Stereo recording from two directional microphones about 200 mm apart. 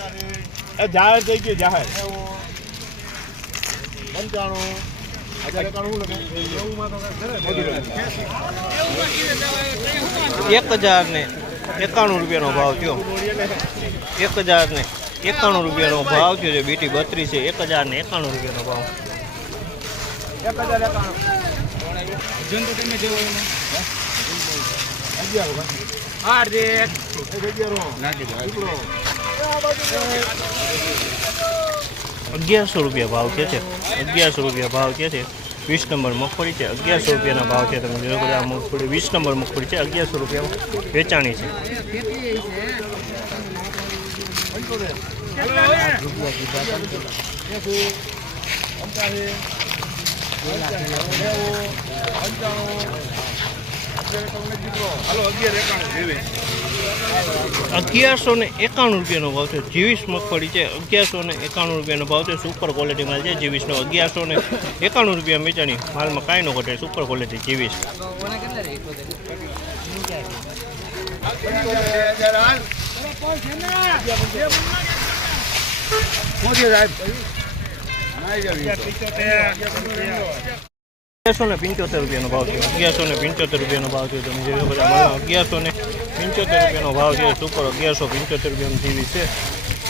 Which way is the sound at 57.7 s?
5° right (ahead or behind).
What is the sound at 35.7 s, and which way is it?
Speech, centre (ahead or behind).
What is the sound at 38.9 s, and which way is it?
Speech, 10° right (ahead or behind).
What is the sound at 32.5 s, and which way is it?
Speech, 5° right (ahead or behind).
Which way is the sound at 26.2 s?
25° right (ahead or behind).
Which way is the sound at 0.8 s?
30° left (ahead or behind).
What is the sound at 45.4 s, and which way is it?
Boat, 60° right (ahead or behind).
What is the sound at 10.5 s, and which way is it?
Speech, 5° right (ahead or behind).